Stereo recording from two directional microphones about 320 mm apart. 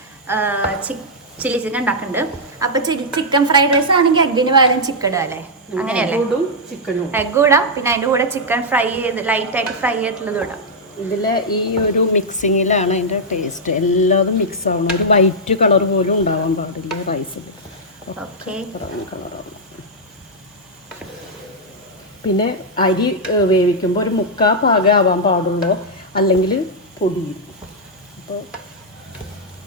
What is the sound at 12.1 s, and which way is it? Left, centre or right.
A woman's voice, left.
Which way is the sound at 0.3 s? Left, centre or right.
Centre.